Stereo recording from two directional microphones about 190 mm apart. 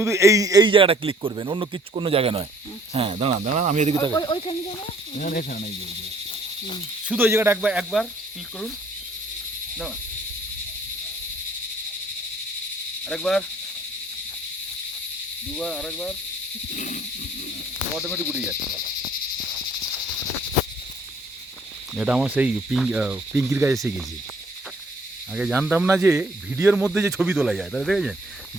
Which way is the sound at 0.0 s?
15° right (ahead or behind).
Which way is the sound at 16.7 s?
40° left (ahead or behind).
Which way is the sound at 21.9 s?
5° right (ahead or behind).